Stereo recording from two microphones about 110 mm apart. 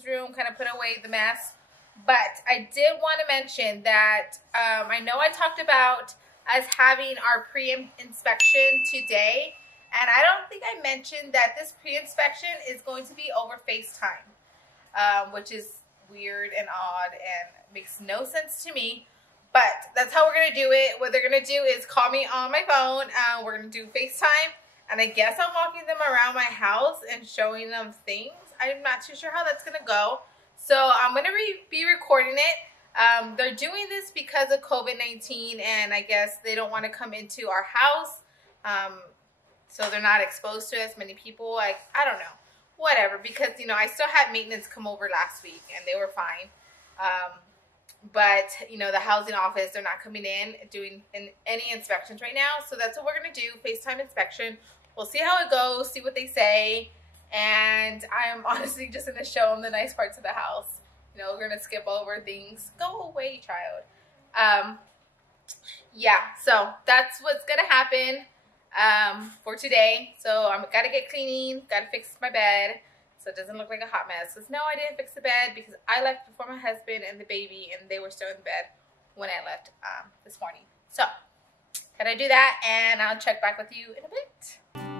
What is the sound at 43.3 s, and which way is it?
A woman's voice, 10° left (ahead or behind).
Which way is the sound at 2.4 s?
15° right (ahead or behind).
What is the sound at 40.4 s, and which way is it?
A woman's voice, 5° left (ahead or behind).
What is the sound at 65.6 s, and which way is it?
A woman's voice, 10° right (ahead or behind).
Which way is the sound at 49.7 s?
10° left (ahead or behind).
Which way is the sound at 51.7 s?
10° left (ahead or behind).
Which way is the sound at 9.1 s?
15° right (ahead or behind).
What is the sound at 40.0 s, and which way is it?
A woman's voice, 10° right (ahead or behind).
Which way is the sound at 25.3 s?
10° left (ahead or behind).